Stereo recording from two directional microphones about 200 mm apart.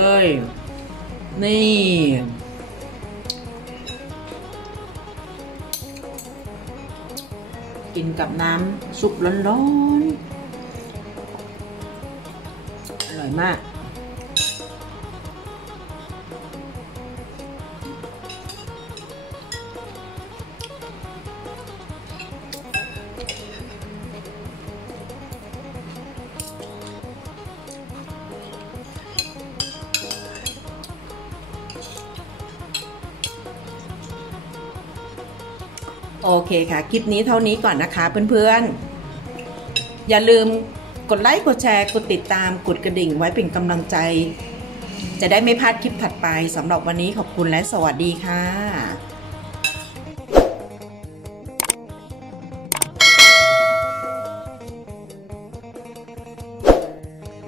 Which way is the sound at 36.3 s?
45° right (ahead or behind).